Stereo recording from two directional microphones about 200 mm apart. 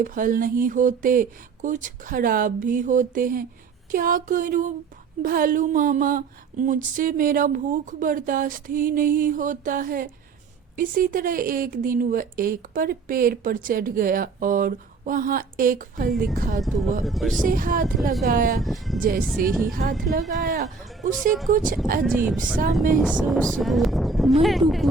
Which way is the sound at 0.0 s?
40° right (ahead or behind).